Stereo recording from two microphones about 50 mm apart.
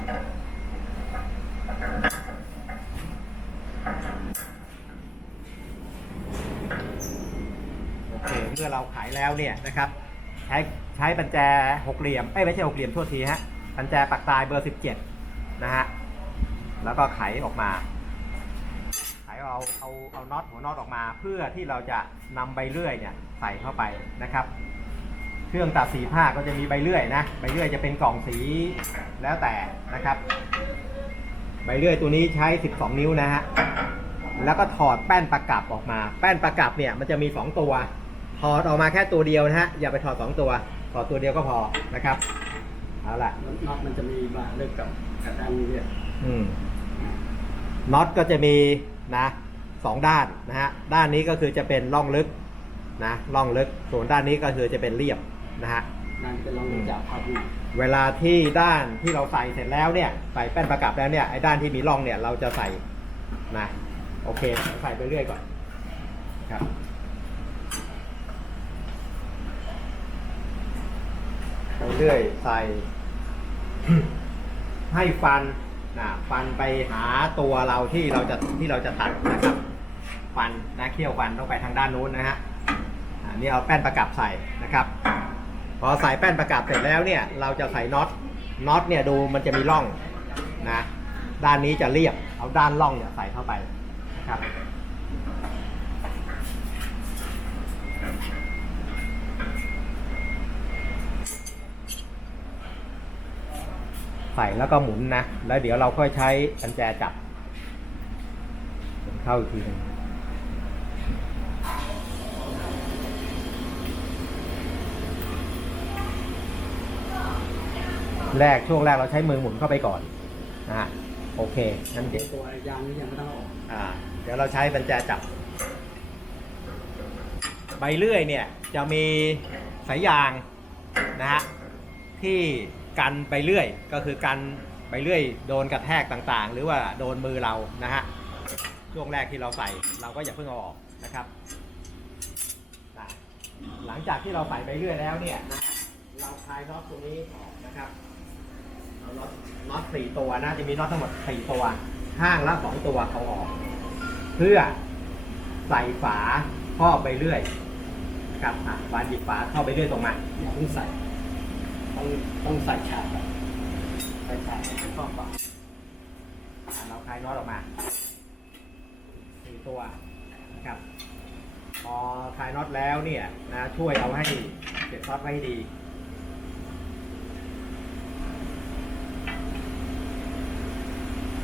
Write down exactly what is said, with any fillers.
โอเคเมื่อเราขายแล้วเนี่ยนะครับใช้ใช้ปัญแจหกเหลี่ยมเอ้ยไม่ใช่หกเหลี่ยมโทษทีฮะปัญแจปักตายเบอร์สิบเจ็ดนะฮะแล้วก็ไขออกมาไขเอาเอาเอาน็อตหัวน็อตออกมาเพื่อที่เราจะนำใบเลื่อยเนี่ยใส่เข้าไปนะครับเครื่องตัดสีผ้าก็จะมีใบเลื่อยนะใบเลื่อยจะเป็นกล่องสีแล้วแต่นะครับใบเลื่อยตัวนี้ใช้สิบสองนิ้วนะฮะแล้วก็ถอดแป้นประกับออกมาแป้นประกับเนี่ยมันจะมีสองตัวถอดออกมาแค่ตัวเดียวนะฮะอย่าไปถอดสองตัวถอดตัวเดียวก็พอนะครับเอาล่ะน็อตมันจะมีมาเลือกกับกับด้านนี้เนี่ยอืมน็อตก็จะมีนะสองด้านนะฮะด้านนี้ก็คือจะเป็นร่องลึกนะร่องลึกส่วนด้านนี้ก็คือจะเป็นเรียบนะฮะนั่นเป็นร่องลึกจากภาพเวลาที่ด้านที่เราใส่เสร็จแล้วเนี่ยใส่แป้นประกับแล้วเนี่ยไอ้ด้านที่มีร่องเนี่ยเราจะใส่นะโอเคใส่ไปเรื่อยก่อนครับไปเรื่อยใส่ให้ฟันนะฟันไปหาตัวเราที่เราจะที่เราจะตัดนะครับฟันนะเขี้ยวฟันต้องไปทางด้านนู้นนะฮะอันนี้เอาแป้นประกับใส่นะครับพอใส่แป้นประกับเสร็จแล้วเนี่ยเราจะใส่น็อตน็อตเนี่ยดูมันจะมีร่องนะด้านนี้จะเรียบเอาด้านร่องเนี่ยใส่เข้าไปนะครับใส่แล้วก็หมุนนะแล้วเดี๋ยวเราค่อยใช้ปัญแจจับเข้าอีกทีนึงแรกช่วงแรกเราใช้มือหมุนเข้าไปก่อนนะฮะโอเคงั้นเดี๋ยวตัวยางนี้ยังไม่ต้องออกอ่าเดี๋ยวเราใช้ปัญแจจับใบเลื่อยเนี่ยจะมีสายยางนะฮะที่กันใบเลื่อยก็คือกันใบเลื่อยโดนกระแทกต่างๆหรือว่าโดนมือเรานะฮะช่วงแรกที่เราใส่เราก็อย่าเพิ่งเอาออกนะครับหลังจากที่เราใส่ใบเลื่อยแล้วเนี่ยนะเราคลายน็อตตรงนี้ออกนะครับเอาน็อตน็อตสี่ตัวนะจะมีน็อตทั้งหมดสี่ตัวข้างละสองตัวเอาออกเพื่อใส่ฝาครอบใบเลื่อยนะครับฝาหยิบฝาเข้าไปเลื่อยตรงมาอย่าเพิ่งใส่ต้องต้องใส่ฉากใส่ฉากให้ครอบก่อนเราคลายน็อตออกมาสี่ตัวนะครับพอคลายน็อตแล้วเนี่ยนะช่วยเอาให้เก็บน็อตไว้ดี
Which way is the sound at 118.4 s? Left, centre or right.
Left.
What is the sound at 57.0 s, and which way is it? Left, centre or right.
Speech, centre.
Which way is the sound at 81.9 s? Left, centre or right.
Centre.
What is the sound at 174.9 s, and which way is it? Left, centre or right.
Dishes, centre.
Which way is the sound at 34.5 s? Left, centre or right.
Left.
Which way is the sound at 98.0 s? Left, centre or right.
Centre.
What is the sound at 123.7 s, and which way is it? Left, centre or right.
A man's voice, centre.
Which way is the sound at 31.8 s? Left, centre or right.
Left.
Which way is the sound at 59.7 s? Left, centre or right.
Left.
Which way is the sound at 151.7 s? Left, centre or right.
Centre.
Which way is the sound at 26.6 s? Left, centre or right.
Left.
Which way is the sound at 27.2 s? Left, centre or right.
Centre.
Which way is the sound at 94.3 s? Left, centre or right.
Left.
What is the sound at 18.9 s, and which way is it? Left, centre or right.
Clink, centre.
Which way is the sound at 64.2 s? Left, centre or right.
Left.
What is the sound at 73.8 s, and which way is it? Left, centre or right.
Speech, centre.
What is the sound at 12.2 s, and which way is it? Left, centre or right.
Speech, left.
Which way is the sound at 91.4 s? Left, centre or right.
Centre.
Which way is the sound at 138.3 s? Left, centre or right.
Centre.